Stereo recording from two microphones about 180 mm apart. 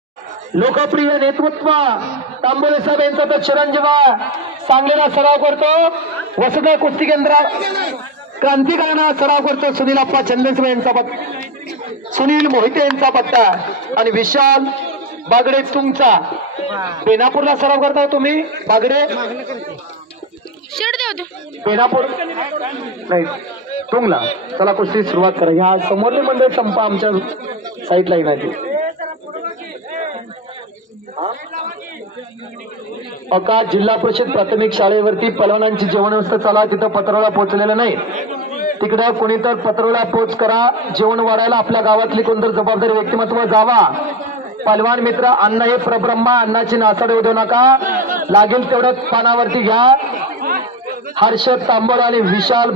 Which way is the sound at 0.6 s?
40° right (ahead or behind).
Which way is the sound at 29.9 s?
40° right (ahead or behind).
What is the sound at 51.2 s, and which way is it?
A man's voice, 25° right (ahead or behind).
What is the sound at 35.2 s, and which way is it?
A man's voice, 30° right (ahead or behind).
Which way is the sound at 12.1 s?
45° right (ahead or behind).